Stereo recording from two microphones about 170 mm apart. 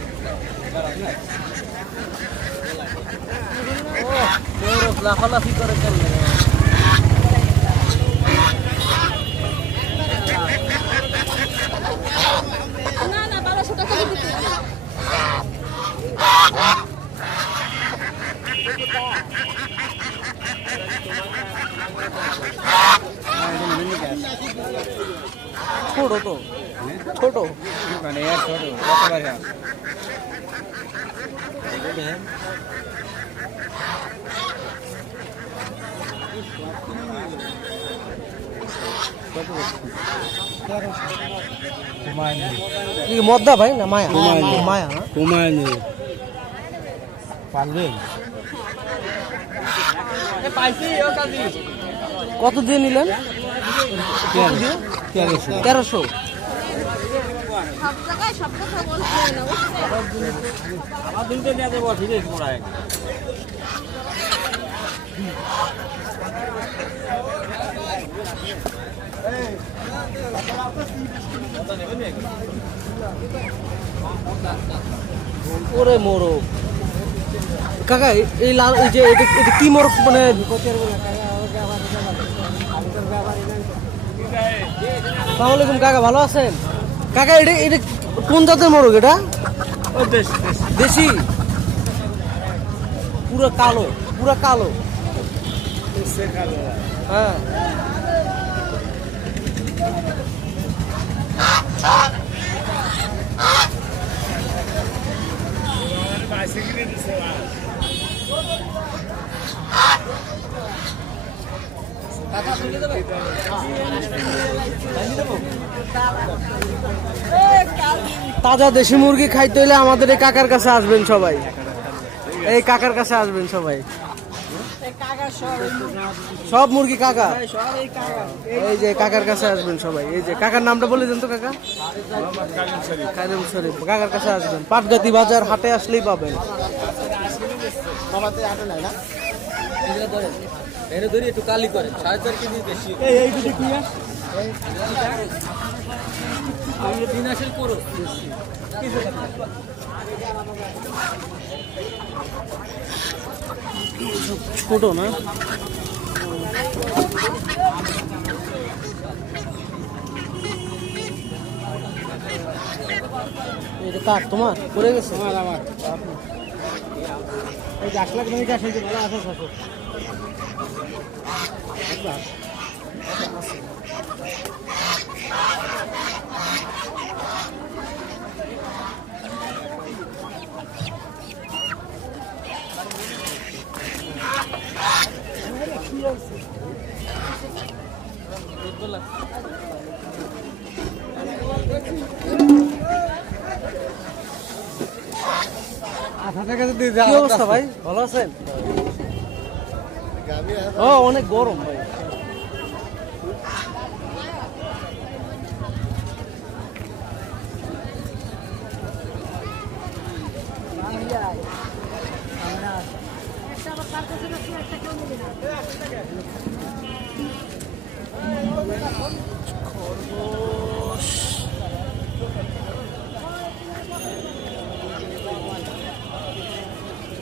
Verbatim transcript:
লাফালাফি করে চলবে না না বারোশো টাকা দিতে छोड़ो तो छोटो मैंने यार छोड़ो कत बार यार ये मोद्दा भाई ना माया माया कुमायने पालवे ए पाइसी यो काजी কত দিয়ে নিলেন তেরোশো সব জায়গায় সব কথা বলছেন না আবার দুটো নিয়ে দেব ঠিক আছে পড়ায় এই ওরে মোরগ কাকা এই লাল এই যে এটা এটা কি মোরগ মানে আসসালামু আলাইকুম কাকা ভালো আছেন কাকা এটা এটা কোন জাতের মোরগ এটা দেশি পুরো কালো পুরো কালো হ্যাঁ কাকা শুনে দেবে তাজা দেশি মুরগি খাইতে হলে আমাদের এই কাকার কাছে আসবেন সবাই এই কাকার কাছে আসবেন সবাই সব মুরগি কাকা এই যে কাকার কাছে আসবেন সবাই এই যে কাকার নামটা বলে দেন তো কাকা কালিম শরীফ কাকার কাছে আসবেন পাটগাতি বাজার হাটে আসলেই পাবেন এনে ধরি একটু কালি করে সাড়ে চার কেজি বেশি এই এই দুটো কি আমি দিন আসল করো ছোট না এটা কাট তোমার পড়ে গেছে আমার আমার এই দশ লাখ টাকা ক্যাশ হইছে ভালো আছে আছে আচ্ছা কি অবস্থা ভাই ভালো আছেন ও অনেক গরম ভাই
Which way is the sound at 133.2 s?
15° right (ahead or behind).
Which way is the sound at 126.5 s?
20° right (ahead or behind).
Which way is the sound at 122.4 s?
20° right (ahead or behind).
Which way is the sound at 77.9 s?
20° right (ahead or behind).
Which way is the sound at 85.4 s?
Centre (ahead or behind).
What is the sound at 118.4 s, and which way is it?
A man's voice, 40° right (ahead or behind).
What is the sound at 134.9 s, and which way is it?
Speech, 35° right (ahead or behind).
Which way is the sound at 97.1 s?
25° right (ahead or behind).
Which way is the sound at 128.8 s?
20° right (ahead or behind).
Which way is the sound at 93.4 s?
10° right (ahead or behind).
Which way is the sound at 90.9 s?
10° right (ahead or behind).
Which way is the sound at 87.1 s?
15° right (ahead or behind).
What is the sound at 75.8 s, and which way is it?
Speech, 35° right (ahead or behind).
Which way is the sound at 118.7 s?
20° right (ahead or behind).